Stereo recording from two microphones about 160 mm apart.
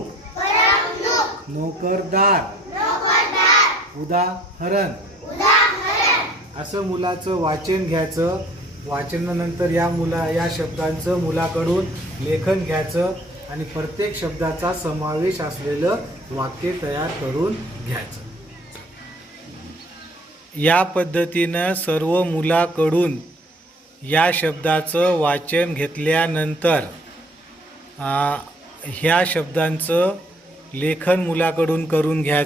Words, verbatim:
नोकरदार, उदाहरण. असं मुलाचं वाचन घ्यायचं. वाचनानंतर या मुला या शब्दांचं मुलाकडून लेखन घ्यायचं आणि प्रत्येक शब्दाचा समावेश असलेलं वाक्य तयार करून घ्यायचं. या पद्धतीनं सर्व मुलाकडून या शब्दाचं वाचन घेतल्यानंतर ह्या शब्दांचं लेखन मुलाकडून करून घ्यायचं.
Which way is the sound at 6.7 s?
30° right (ahead or behind).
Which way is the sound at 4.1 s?
65° right (ahead or behind).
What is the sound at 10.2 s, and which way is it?
A man's voice, 5° right (ahead or behind).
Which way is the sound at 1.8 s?
65° right (ahead or behind).